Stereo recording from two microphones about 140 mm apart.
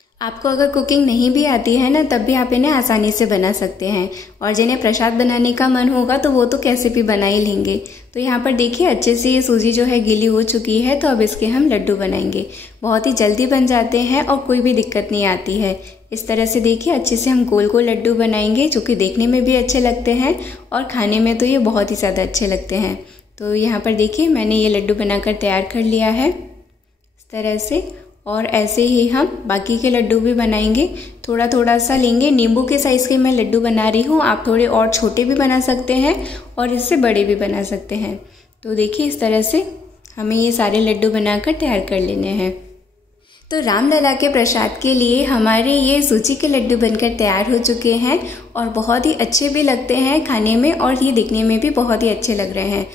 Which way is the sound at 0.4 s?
25° left (ahead or behind).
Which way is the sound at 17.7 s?
15° left (ahead or behind).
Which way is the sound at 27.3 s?
20° left (ahead or behind).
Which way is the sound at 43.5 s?
30° left (ahead or behind).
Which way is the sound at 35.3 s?
20° left (ahead or behind).